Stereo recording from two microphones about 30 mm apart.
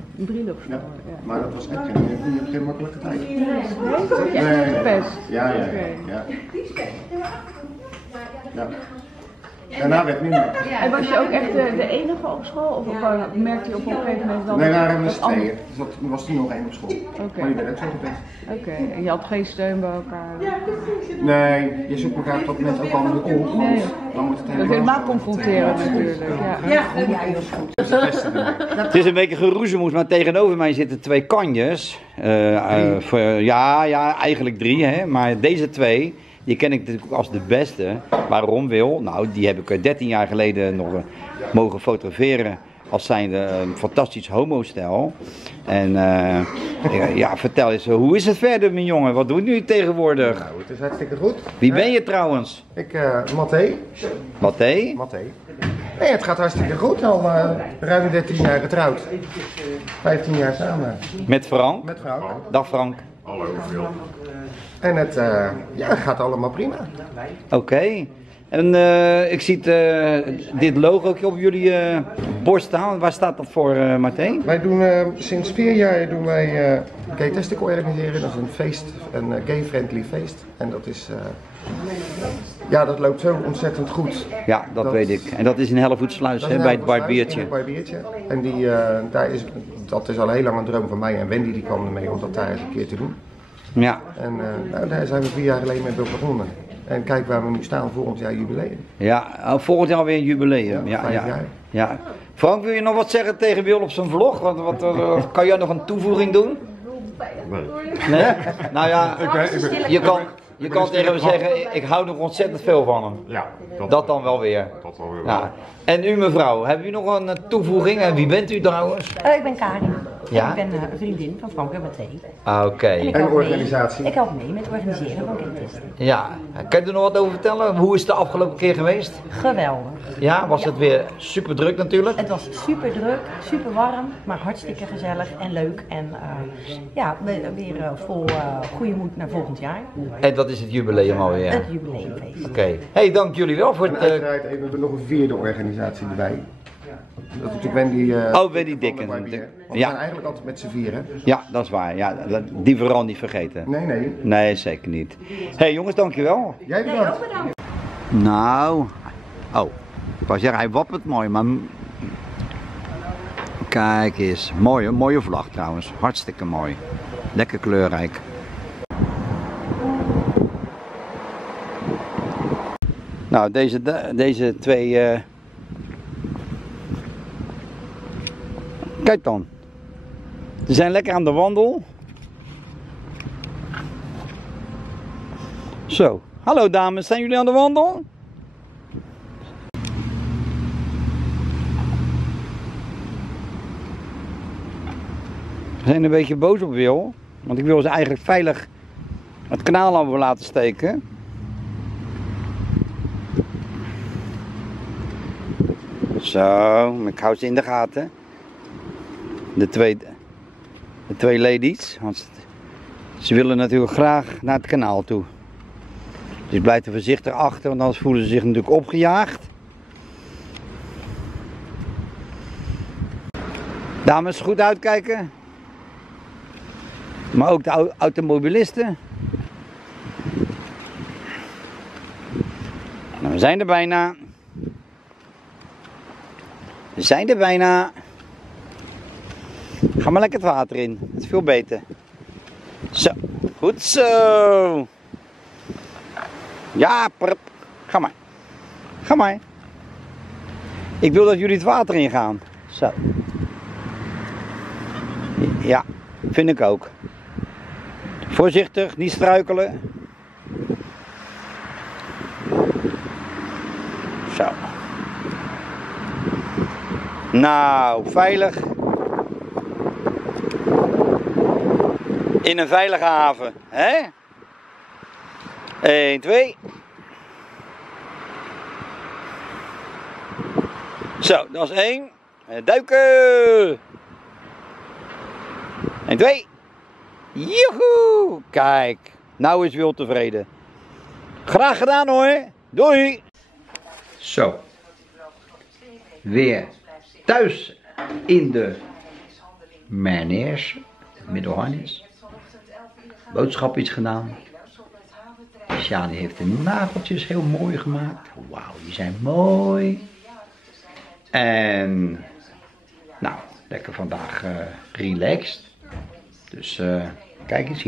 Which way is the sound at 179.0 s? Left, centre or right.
Centre.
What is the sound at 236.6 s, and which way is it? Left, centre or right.
Speech, right.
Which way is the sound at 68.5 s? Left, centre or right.
Right.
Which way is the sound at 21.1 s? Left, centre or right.
Centre.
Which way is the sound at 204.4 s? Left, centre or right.
Right.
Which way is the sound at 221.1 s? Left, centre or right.
Centre.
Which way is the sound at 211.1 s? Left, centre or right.
Centre.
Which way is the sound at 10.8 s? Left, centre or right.
Right.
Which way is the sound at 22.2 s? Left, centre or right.
Centre.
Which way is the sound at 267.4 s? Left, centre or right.
Right.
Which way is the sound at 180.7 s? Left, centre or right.
Right.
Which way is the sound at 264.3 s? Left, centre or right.
Right.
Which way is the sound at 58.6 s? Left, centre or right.
Centre.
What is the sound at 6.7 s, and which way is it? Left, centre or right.
Speech, right.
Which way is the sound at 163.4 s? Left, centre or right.
Centre.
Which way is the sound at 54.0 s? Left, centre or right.
Right.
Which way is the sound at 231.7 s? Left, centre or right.
Centre.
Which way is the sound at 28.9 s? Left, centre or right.
Centre.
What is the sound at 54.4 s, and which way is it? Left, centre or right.
A man's voice, centre.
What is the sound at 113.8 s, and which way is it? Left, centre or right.
Speech, centre.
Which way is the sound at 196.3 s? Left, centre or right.
Centre.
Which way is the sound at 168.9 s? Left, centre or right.
Right.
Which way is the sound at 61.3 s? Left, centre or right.
Centre.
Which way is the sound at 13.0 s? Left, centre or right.
Right.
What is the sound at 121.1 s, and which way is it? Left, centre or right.
Speech, right.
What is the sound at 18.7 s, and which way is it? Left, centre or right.
Speech, right.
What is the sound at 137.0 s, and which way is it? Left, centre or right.
Speech, right.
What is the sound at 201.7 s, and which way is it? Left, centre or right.
Vehicle, right.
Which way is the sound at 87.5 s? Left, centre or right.
Right.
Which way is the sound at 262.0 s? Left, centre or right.
Right.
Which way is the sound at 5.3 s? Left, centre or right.
Centre.